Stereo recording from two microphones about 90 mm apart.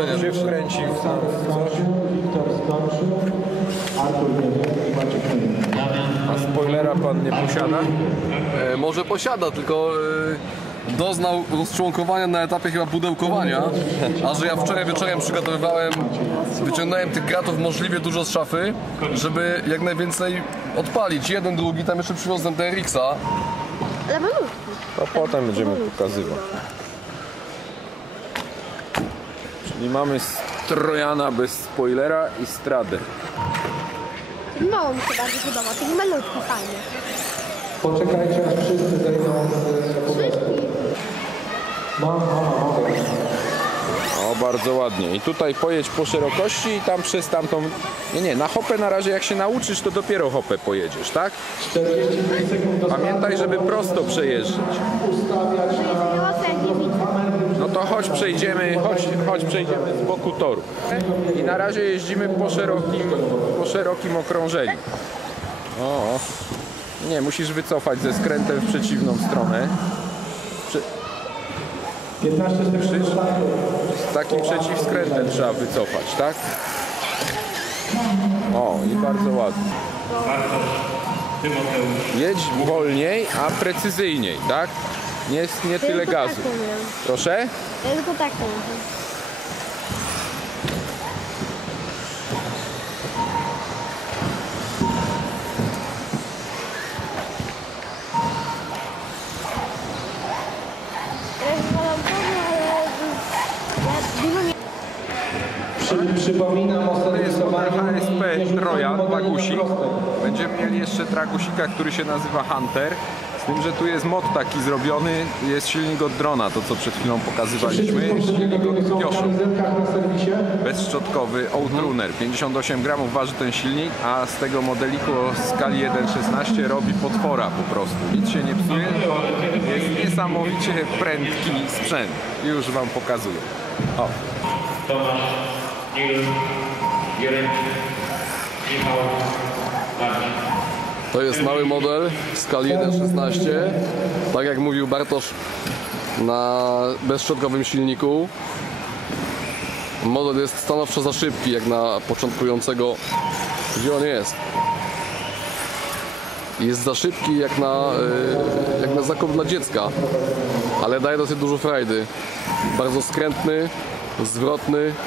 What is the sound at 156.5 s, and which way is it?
Speech, 10° right (ahead or behind).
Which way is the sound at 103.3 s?
Centre (ahead or behind).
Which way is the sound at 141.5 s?
5° right (ahead or behind).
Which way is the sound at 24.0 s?
15° right (ahead or behind).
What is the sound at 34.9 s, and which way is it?
Speech, centre (ahead or behind).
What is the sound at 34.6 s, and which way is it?
Speech, 10° left (ahead or behind).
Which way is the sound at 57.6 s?
5° right (ahead or behind).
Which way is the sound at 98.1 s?
Centre (ahead or behind).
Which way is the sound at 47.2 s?
Centre (ahead or behind).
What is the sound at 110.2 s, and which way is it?
Speech, 5° left (ahead or behind).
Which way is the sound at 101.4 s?
Centre (ahead or behind).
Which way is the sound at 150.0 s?
10° right (ahead or behind).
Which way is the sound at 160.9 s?
10° right (ahead or behind).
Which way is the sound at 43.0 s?
5° right (ahead or behind).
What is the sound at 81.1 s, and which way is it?
Speech, centre (ahead or behind).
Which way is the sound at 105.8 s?
Centre (ahead or behind).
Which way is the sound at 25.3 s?
5° right (ahead or behind).